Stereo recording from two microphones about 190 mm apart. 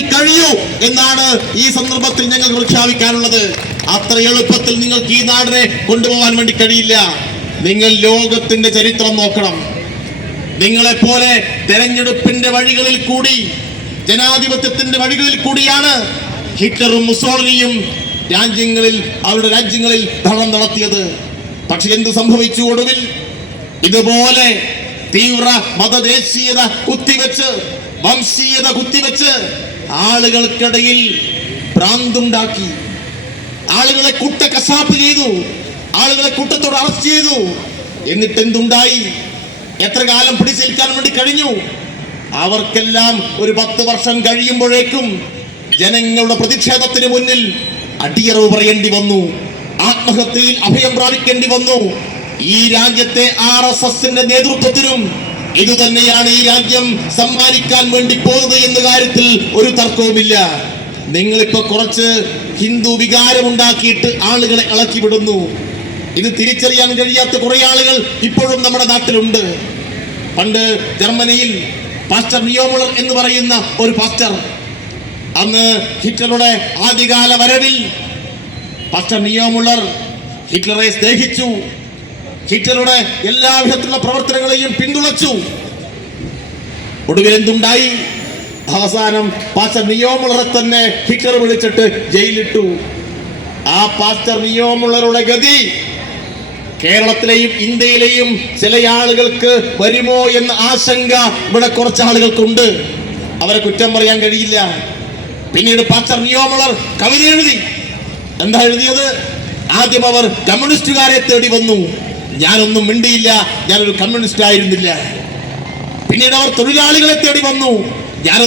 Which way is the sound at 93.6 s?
15° left (ahead or behind).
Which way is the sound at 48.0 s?
15° left (ahead or behind).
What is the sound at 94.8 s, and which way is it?
A man's voice, 15° left (ahead or behind).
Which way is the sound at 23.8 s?
15° left (ahead or behind).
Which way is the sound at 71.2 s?
10° left (ahead or behind).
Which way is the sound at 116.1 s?
15° left (ahead or behind).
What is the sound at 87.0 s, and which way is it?
A man's voice, 15° left (ahead or behind).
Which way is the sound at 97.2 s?
10° left (ahead or behind).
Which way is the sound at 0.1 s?
15° left (ahead or behind).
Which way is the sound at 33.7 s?
15° left (ahead or behind).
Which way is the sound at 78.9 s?
10° left (ahead or behind).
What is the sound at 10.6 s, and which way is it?
A man's voice, 15° left (ahead or behind).